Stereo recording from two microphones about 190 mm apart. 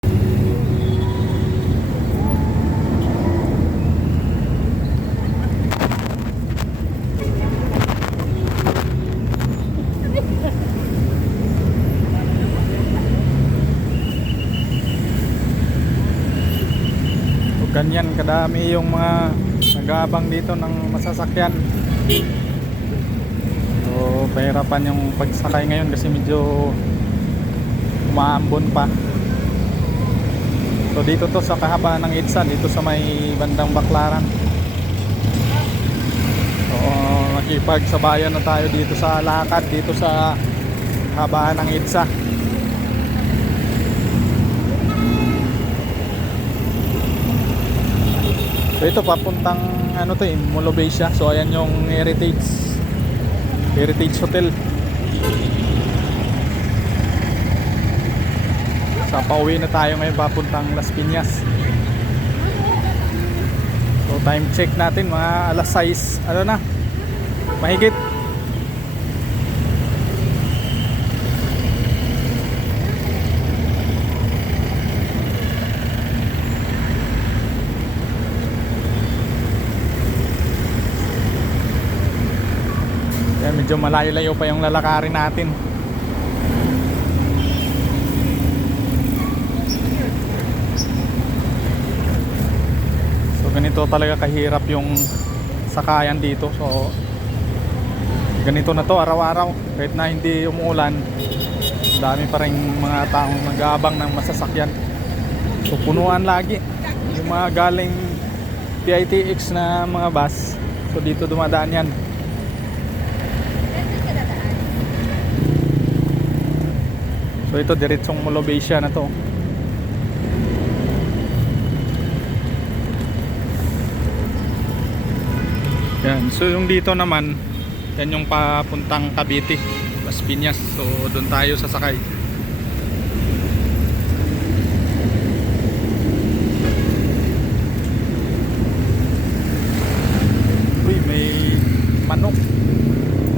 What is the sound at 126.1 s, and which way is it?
Speech, 10° left (ahead or behind).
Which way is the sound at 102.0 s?
15° left (ahead or behind).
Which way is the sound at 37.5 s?
15° left (ahead or behind).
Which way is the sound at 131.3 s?
20° left (ahead or behind).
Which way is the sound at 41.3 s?
15° left (ahead or behind).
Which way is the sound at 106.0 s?
10° left (ahead or behind).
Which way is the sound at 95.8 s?
10° left (ahead or behind).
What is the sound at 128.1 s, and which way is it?
Speech, 30° left (ahead or behind).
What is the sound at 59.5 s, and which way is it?
Speech, 15° left (ahead or behind).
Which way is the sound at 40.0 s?
25° left (ahead or behind).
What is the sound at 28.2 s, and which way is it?
Speech, 20° left (ahead or behind).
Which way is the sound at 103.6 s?
10° left (ahead or behind).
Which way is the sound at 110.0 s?
10° left (ahead or behind).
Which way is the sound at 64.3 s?
15° left (ahead or behind).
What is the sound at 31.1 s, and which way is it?
Speech, 15° left (ahead or behind).